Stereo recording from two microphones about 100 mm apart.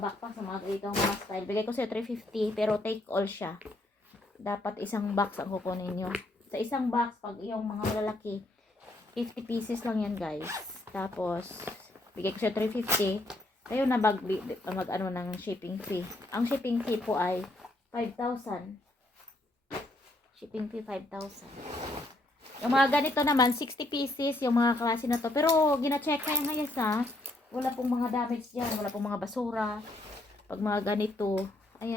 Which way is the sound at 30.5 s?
25° left (ahead or behind).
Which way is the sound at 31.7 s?
30° left (ahead or behind).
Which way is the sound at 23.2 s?
35° left (ahead or behind).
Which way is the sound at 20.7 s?
10° right (ahead or behind).